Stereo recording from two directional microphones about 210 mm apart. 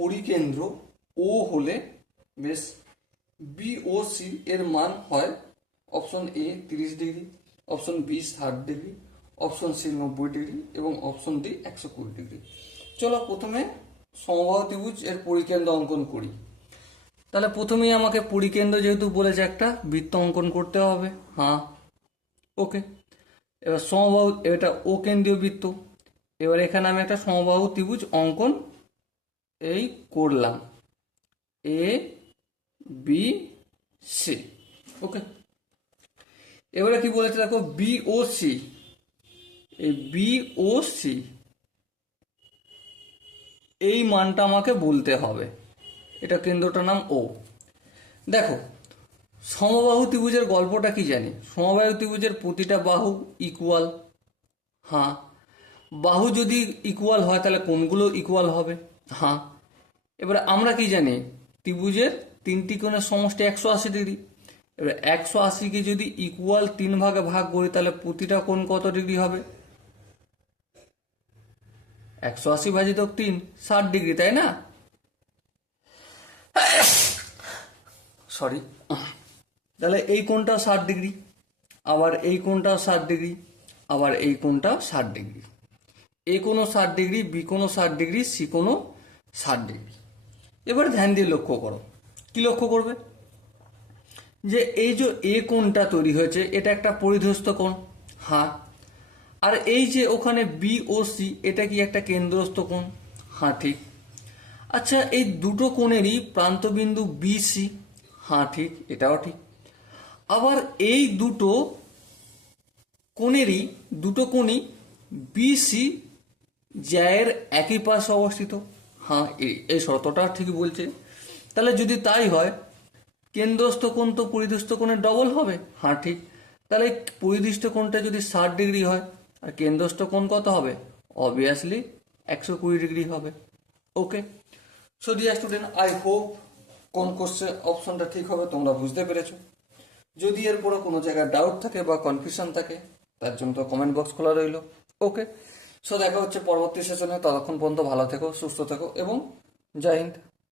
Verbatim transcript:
পরিকেন্দ্র ও হলে বেশ বিওসি এর মান হয় অপশন এ তিরিশ ডিগ্রি, অপশন বি ষাট ডিগ্রি, অপশন সি নব্বই ডিগ্রি এবং অপশন ডি একশো কুড়ি ডিগ্রি। চলো প্রথমে সমবাহু ত্রিভুজ এর পরিকেন্দ্র অঙ্কন করি। তাহলে প্রথমেই আমাকে পরিকেন্দ্র যেহেতু বলেছে একটা বৃত্ত অঙ্কন করতে হবে। হ্যাঁ ওকে, এবার সমবাহু এটা ও কেন্দ্রীয় বৃত্ত। এবার এখানে আমি একটা সমবাহু ত্রিভুজ অঙ্কন এই করলাম এ বি সি। ওকে, এবারে কি বলেছে দেখো বিওসি, এই বিওসি এই মানটা আমাকে বলতে হবে। এটা কেন্দ্রটার নাম ও। দেখো সমবাহু ত্রিভুজের গল্পটা কি জানি, সমবাহু ত্রিভুজের প্রতিটা বাহু ইকুয়াল। হ্যাঁ, বাহু যদি ইকুয়াল হয় তাহলে কোণগুলো ইকুয়াল হবে। হ্যাঁ, এবারে আমরা কি জানি ত্রিভুজের তিনটি কোণের সমষ্টি একশো আশি ডিগ্রি। এবার একশো আশিকে যদি ইকুয়াল তিন ভাগে ভাগ করি তাহলে প্রতিটা কোণ কত ডিগ্রি হবে? একশো আশি ভাজিত তিন, ষাট ডিগ্রি, তাই না? সরি, তাহলে এই কোণটাও ষাট ডিগ্রি, আবার এই কোণটাও ষাট ডিগ্রি, আবার এই কোণটাও ষাট ডিগ্রি। এ কোণও ষাট ডিগ্রি, বি কোণও ষাট ডিগ্রি, সি কোণও ষাট ডিগ্রি। এবার ধ্যান দিয়ে লক্ষ্য করো, কি লক্ষ্য করবে যে এই যে এ কোণটা তৈরি হয়েছে এটা একটা পরিধস্থ কোণ। হ্যাঁ, আর এই যে ওখানে বি ও সি এটা কি একটা কেন্দ্রস্থ কোণ? হ্যাঁ ঠিক। আচ্ছা, এই দুটো কোণেরই প্রান্তবিন্দু বি সি। হ্যাঁ ঠিক, এটাও ঠিক। আবার এই দুটো কোণেরই দুটো কোণই বি সি জ্যায়ের একই পাশে অবস্থিত। হ্যাঁ, এই শর্তটা ঠিক বলছে। তাহলে যদি তাই হয় কেন্দ্রস্থ কোণ তো পরিধস্থ কোণের ডবল হবে। হ্যাঁ ঠিক। তাহলে পরিধস্থ কোণটা যদি ষাট ডিগ্রি হয় আর কেন্দ্রস্থ কোণ কত হবে? অবভিয়াসলি একশো কুড়ি ডিগ্রি হবে। ওকে, so dear student, I hope কোন কোশ্চেন অপশনটা ঠিক হবে তোমরা বুঝতে পেরেছো। যদি এরপরে কোনো জায়গায় ডাউট থাকে বা কনফিউশন থাকে তার জন্য তো কমেন্ট বক্স খোলা রইল। ওকে, সো দেখা হচ্ছে পরবর্তী সেশনে। ততক্ষণ পর্যন্ত ভালো থেকো, সুস্থ থেকো এবং জয় হিন্দ।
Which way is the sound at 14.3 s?
20° left (ahead or behind).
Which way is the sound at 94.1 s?
35° left (ahead or behind).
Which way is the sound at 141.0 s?
40° left (ahead or behind).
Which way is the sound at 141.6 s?
20° left (ahead or behind).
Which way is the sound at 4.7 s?
40° left (ahead or behind).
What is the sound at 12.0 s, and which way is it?
A man's voice, 30° left (ahead or behind).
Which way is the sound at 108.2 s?
35° left (ahead or behind).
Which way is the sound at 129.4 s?
35° left (ahead or behind).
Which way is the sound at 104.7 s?
40° left (ahead or behind).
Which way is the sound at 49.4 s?
40° left (ahead or behind).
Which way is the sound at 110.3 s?
35° left (ahead or behind).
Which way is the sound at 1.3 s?
40° left (ahead or behind).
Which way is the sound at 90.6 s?
35° left (ahead or behind).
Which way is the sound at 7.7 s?
35° left (ahead or behind).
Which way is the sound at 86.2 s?
40° left (ahead or behind).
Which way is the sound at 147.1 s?
10° left (ahead or behind).